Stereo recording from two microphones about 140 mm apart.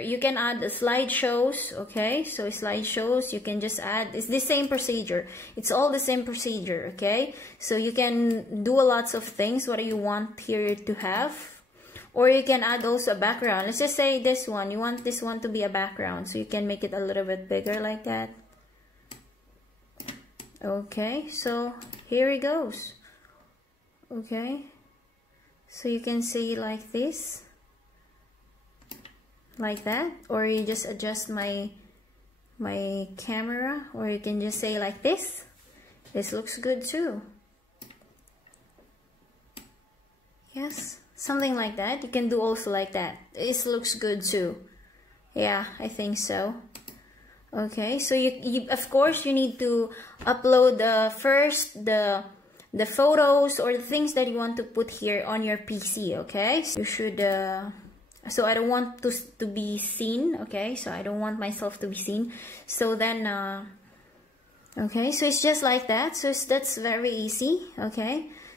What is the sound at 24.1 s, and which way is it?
A woman's voice, 20° left (ahead or behind).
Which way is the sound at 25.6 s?
20° left (ahead or behind).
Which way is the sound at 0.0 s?
15° left (ahead or behind).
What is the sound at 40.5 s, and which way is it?
A woman's voice, 20° left (ahead or behind).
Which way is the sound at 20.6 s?
20° left (ahead or behind).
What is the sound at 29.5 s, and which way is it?
A woman's voice, 20° left (ahead or behind).